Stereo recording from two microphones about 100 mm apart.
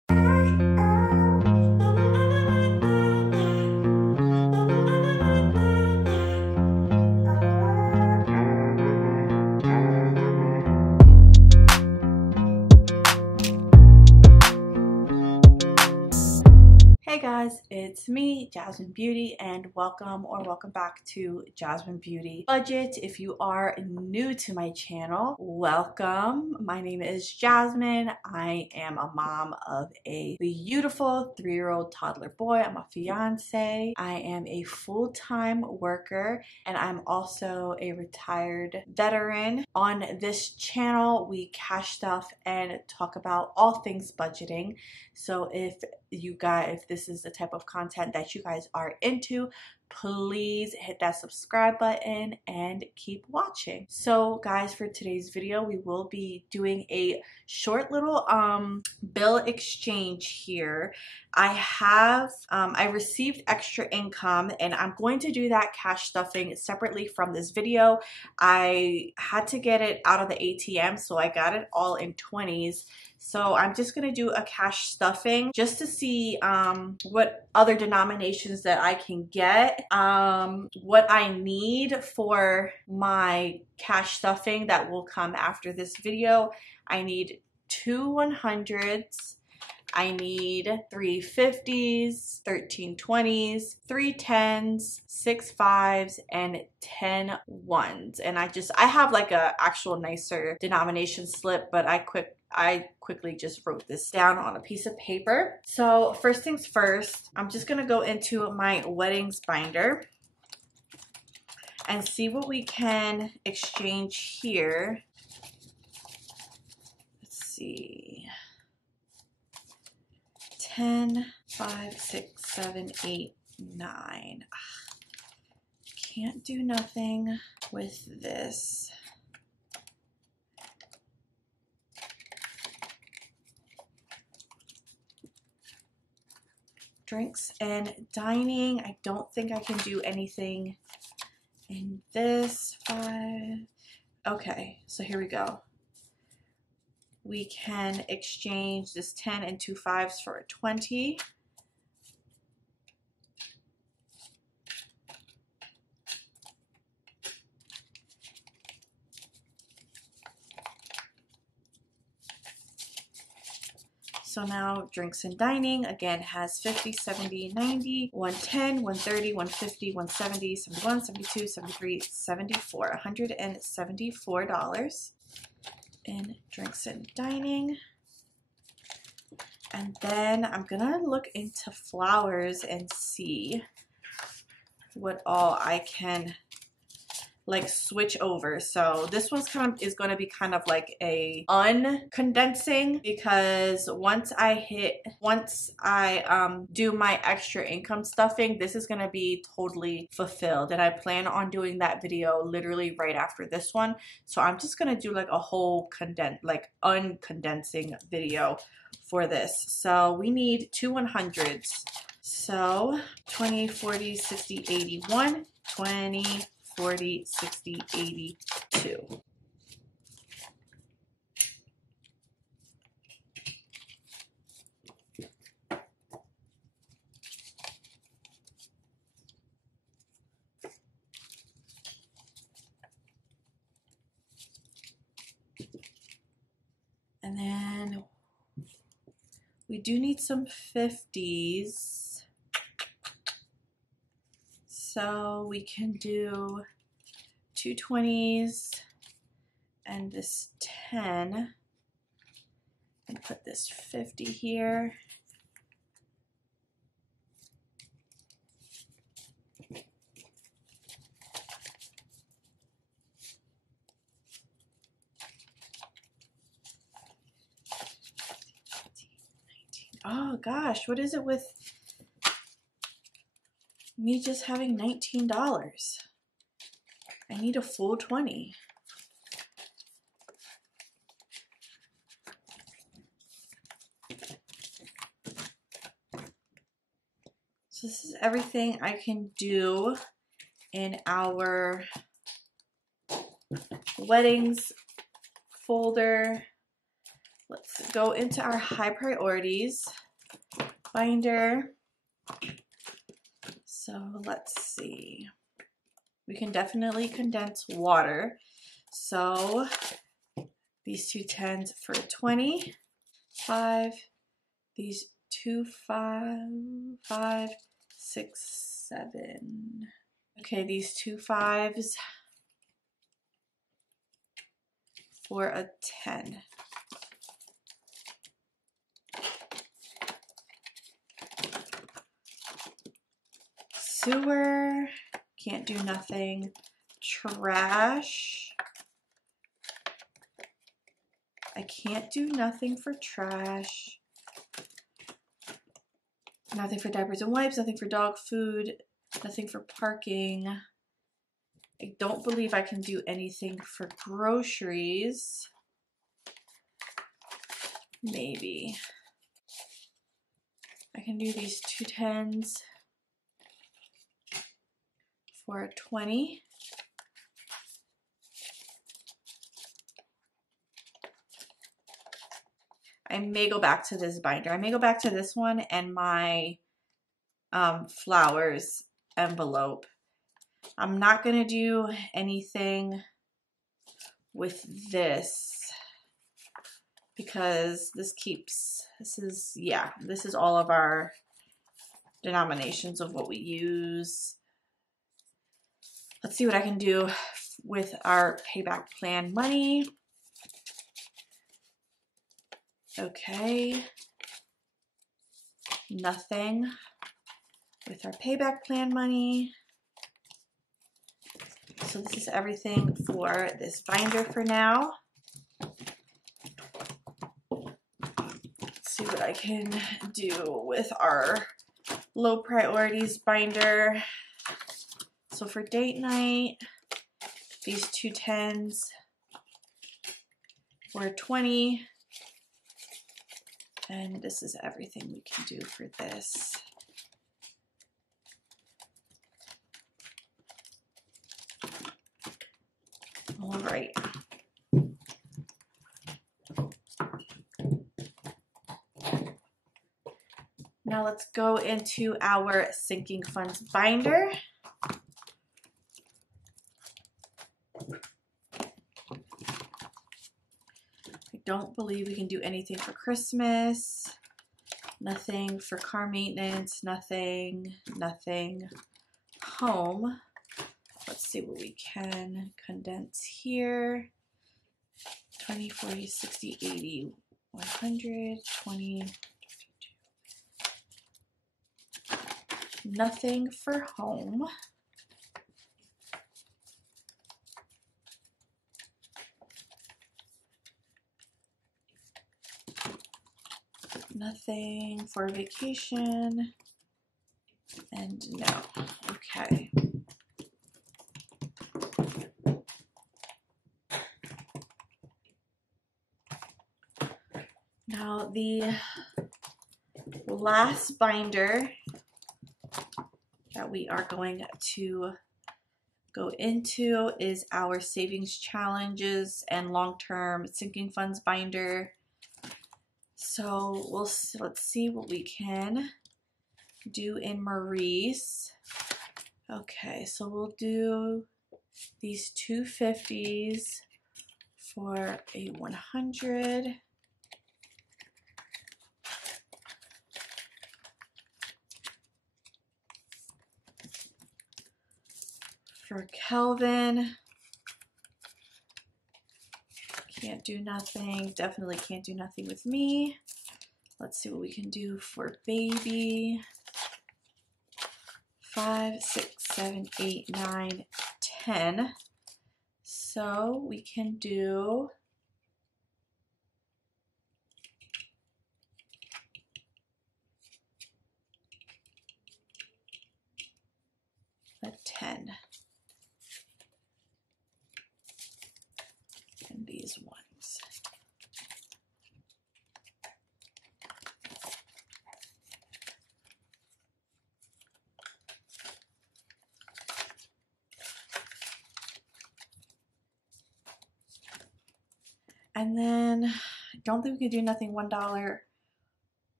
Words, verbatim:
Hey guys, it's me, Jasmine Beauty, and welcome or welcome back to Jasmine Beauty Budget. If you are new to my channel, welcome. My name is Jasmine. I am a mom of a beautiful three-year-old toddler boy. I'm a fiance. I am a full-time worker, and I'm also a retired veteran. On this channel, we cash stuff and talk about all things budgeting. So if you guys, if this is the type of content that you guys are into, please hit that subscribe button and keep watching. So guys, for today's video, we will be doing a short little um bill exchange here. I have um I received extra income, and I'm going to do that cash stuffing separately from this video. I had to get it out of the A T M, so I got it all in twenties. So I'm just gonna do a cash stuffing just to see um, what other denominations that I can get, um, what I need for my cash stuffing that will come after this video. I need two one hundreds, I need three fifties, thirteen twenties, three tens, six fives, and ten ones. And I just, I have like a actual nicer denomination slip, but I quick I quickly just wrote this down on a piece of paper. So first things first, I'm just gonna go into my weddings binder and see what we can exchange here. Let's see. ten, five, six, seven, eight, nine. Can't do nothing with this. Drinks and dining, I don't think I can do anything in this. Five. Okay, so here we go. We can exchange this ten and two fives for a twenty. So now drinks and dining again has fifty, seventy, ninety, one ten, one thirty, one fifty, one seventy, seventy-one, seventy-two, seventy-three, seventy-four, one hundred seventy-four dollars in drinks and dining. And then I'm gonna look into flowers and see what all I can like switch over. So this one's kind of is going to be kind of like a uncondensing, because once I hit once I um do my extra income stuffing, this is going to be totally fulfilled, and I plan on doing that video literally right after this one. So I'm just going to do like a whole condense like uncondensing video for this. So we need two one hundreds. So twenty, forty, sixty, eighty-one, twenty, forty, sixty, eighty-two. And then we do need some fifties. So we can do two twenties and this ten, and put this fifty here. Oh gosh, what is it with me just having nineteen dollars? I need a full twenty. So this is everything I can do in our weddings folder. Let's go into our high priorities binder. So let's see. We can definitely condense water. So these two tens for twenty, five, these two, five, five, six, seven. Okay, these two fives for a ten. Sewer, can't do nothing. Trash, I can't do nothing for trash. Nothing for diapers and wipes, nothing for dog food, nothing for parking. I don't believe I can do anything for groceries. Maybe. I can do these two tens for a twenty. I may go back to this binder. I may go back to this one and my um, flowers envelope. I'm not going to do anything with this because this keeps, this is, yeah, this is all of our denominations of what we use. Let's see what I can do with our payback plan money. Okay, nothing with our payback plan money. So this is everything for this binder for now. Let's see what I can do with our low priorities binder. So for date night, these two tens for twenty. And this is everything we can do for this. All right. Now let's go into our sinking funds binder. Don't believe we can do anything for Christmas, nothing for car maintenance, nothing, nothing. Home, let's see what we can condense here. twenty, forty, sixty, eighty, one hundred, twenty, nothing for home. Nothing for vacation, and no. Okay. Now the last binder that we are going to go into is our savings challenges and long-term sinking funds binder. So we'll let's see what we can do in Maurice. Okay, so we'll do these two fifties for a one hundred. For Kelvin, can't do nothing. Definitely can't do nothing with me. Let's see what we can do for baby. Five, six, seven, eight, nine, ten. So we can do a ten. And these ones. And then I don't think we could do nothing one dollar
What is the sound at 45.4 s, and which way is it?
Speech, centre (ahead or behind).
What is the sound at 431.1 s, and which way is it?
Speech, 5° left (ahead or behind).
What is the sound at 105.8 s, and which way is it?
Speech, 15° right (ahead or behind).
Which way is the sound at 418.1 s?
Centre (ahead or behind).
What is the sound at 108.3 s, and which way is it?
Speech, 15° left (ahead or behind).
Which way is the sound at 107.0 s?
5° right (ahead or behind).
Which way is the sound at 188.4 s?
Centre (ahead or behind).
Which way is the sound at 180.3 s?
Centre (ahead or behind).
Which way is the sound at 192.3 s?
Centre (ahead or behind).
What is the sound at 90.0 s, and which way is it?
Speech, 5° left (ahead or behind).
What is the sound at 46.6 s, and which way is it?
Speech, 10° left (ahead or behind).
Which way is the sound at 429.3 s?
15° right (ahead or behind).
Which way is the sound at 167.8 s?
5° left (ahead or behind).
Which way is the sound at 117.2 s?
Centre (ahead or behind).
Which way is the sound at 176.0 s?
Centre (ahead or behind).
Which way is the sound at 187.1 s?
Centre (ahead or behind).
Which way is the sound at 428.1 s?
Centre (ahead or behind).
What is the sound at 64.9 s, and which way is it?
Speech, 15° left (ahead or behind).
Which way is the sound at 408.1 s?
Centre (ahead or behind).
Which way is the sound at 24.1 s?
Centre (ahead or behind).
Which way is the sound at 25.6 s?
Centre (ahead or behind).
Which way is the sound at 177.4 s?
Centre (ahead or behind).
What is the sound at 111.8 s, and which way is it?
Speech, centre (ahead or behind).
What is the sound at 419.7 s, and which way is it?
Speech, centre (ahead or behind).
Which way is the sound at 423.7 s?
10° left (ahead or behind).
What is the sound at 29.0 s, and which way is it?
Speech, centre (ahead or behind).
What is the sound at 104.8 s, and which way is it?
Speech, 15° left (ahead or behind).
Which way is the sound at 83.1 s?
10° left (ahead or behind).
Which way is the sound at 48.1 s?
Centre (ahead or behind).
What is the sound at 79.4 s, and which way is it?
A woman's voice, 5° left (ahead or behind).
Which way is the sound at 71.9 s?
Centre (ahead or behind).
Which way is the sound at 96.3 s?
Centre (ahead or behind).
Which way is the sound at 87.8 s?
15° left (ahead or behind).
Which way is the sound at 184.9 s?
Centre (ahead or behind).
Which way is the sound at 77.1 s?
Centre (ahead or behind).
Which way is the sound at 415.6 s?
15° right (ahead or behind).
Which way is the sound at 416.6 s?
15° left (ahead or behind).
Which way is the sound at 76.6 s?
15° left (ahead or behind).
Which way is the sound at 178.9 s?
Centre (ahead or behind).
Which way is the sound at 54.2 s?
10° right (ahead or behind).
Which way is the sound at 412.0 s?
Centre (ahead or behind).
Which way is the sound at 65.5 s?
Centre (ahead or behind).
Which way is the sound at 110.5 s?
Centre (ahead or behind).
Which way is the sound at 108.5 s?
Centre (ahead or behind).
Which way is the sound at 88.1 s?
5° left (ahead or behind).